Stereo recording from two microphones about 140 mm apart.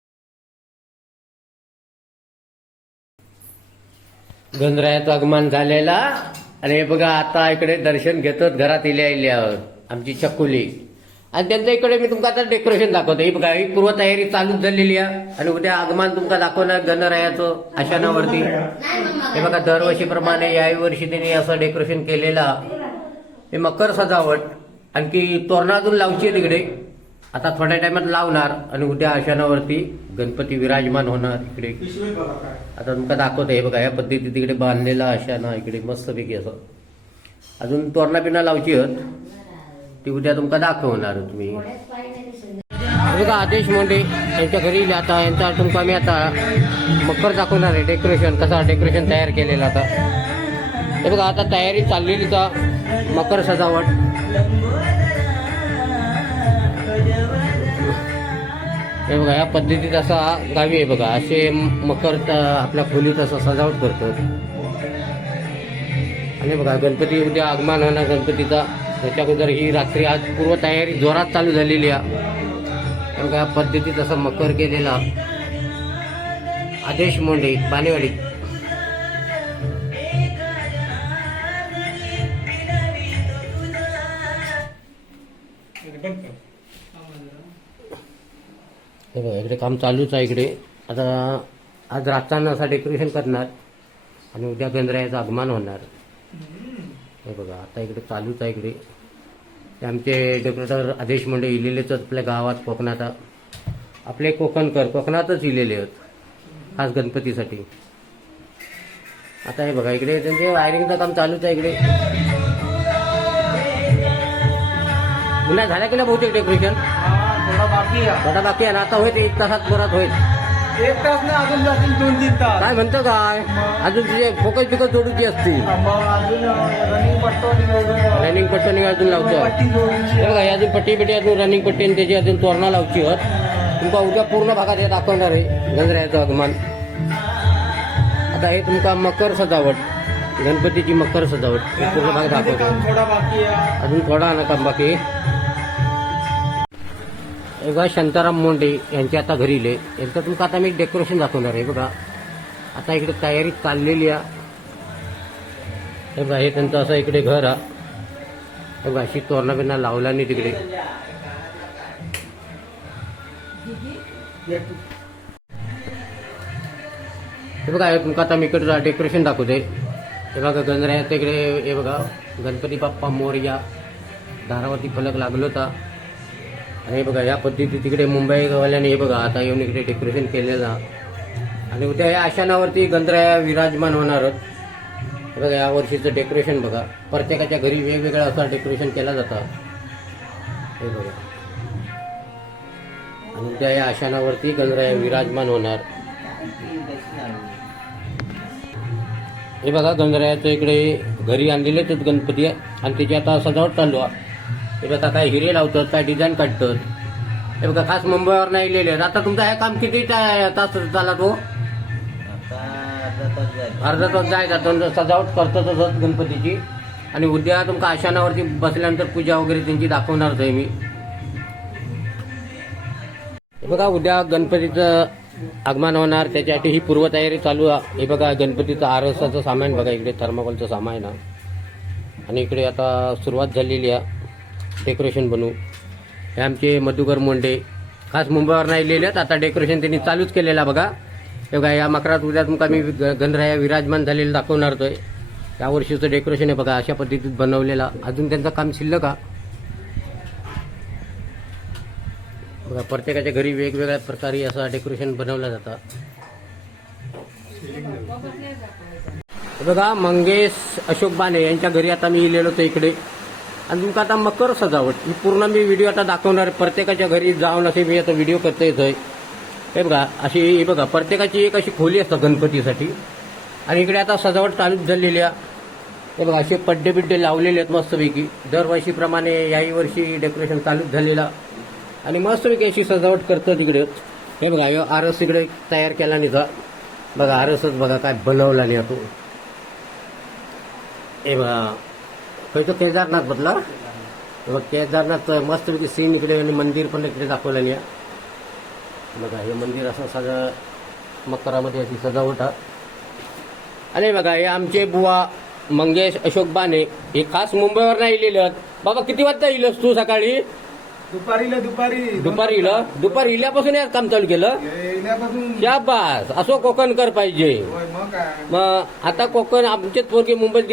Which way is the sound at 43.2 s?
10° right (ahead or behind).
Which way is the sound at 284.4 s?
45° right (ahead or behind).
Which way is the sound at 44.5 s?
35° right (ahead or behind).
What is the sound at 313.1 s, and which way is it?
Speech, 20° right (ahead or behind).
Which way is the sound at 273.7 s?
15° right (ahead or behind).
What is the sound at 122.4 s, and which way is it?
A man's voice, 15° right (ahead or behind).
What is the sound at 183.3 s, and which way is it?
Speech, 15° right (ahead or behind).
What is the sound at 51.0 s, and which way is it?
Speech, centre (ahead or behind).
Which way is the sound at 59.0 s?
15° right (ahead or behind).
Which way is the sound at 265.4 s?
10° right (ahead or behind).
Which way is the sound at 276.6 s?
15° right (ahead or behind).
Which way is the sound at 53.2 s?
15° right (ahead or behind).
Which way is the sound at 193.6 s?
25° right (ahead or behind).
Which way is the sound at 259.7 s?
10° right (ahead or behind).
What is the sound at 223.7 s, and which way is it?
Speech, 15° right (ahead or behind).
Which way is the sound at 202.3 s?
5° right (ahead or behind).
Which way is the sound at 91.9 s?
20° right (ahead or behind).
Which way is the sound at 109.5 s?
15° right (ahead or behind).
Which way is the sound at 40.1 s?
10° right (ahead or behind).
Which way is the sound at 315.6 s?
10° right (ahead or behind).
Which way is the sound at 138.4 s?
20° right (ahead or behind).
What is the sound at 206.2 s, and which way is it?
Speech, 15° right (ahead or behind).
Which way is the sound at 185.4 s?
15° right (ahead or behind).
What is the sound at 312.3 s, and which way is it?
Speech, 10° right (ahead or behind).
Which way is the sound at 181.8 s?
20° right (ahead or behind).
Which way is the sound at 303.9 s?
15° right (ahead or behind).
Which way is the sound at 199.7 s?
35° right (ahead or behind).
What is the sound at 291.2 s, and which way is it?
Speech, 20° right (ahead or behind).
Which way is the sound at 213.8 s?
15° right (ahead or behind).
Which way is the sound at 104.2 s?
15° right (ahead or behind).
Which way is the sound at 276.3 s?
25° right (ahead or behind).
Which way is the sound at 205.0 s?
15° right (ahead or behind).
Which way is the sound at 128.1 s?
15° right (ahead or behind).